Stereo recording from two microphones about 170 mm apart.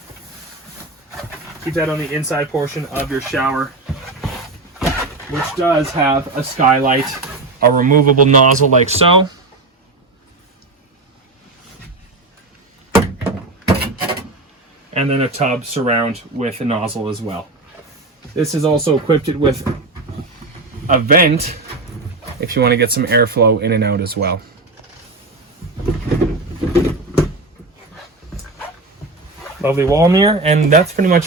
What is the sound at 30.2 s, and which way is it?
Speech, 35° right (ahead or behind).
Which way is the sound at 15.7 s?
40° right (ahead or behind).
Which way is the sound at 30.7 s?
55° right (ahead or behind).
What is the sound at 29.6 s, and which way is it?
Speech, 15° right (ahead or behind).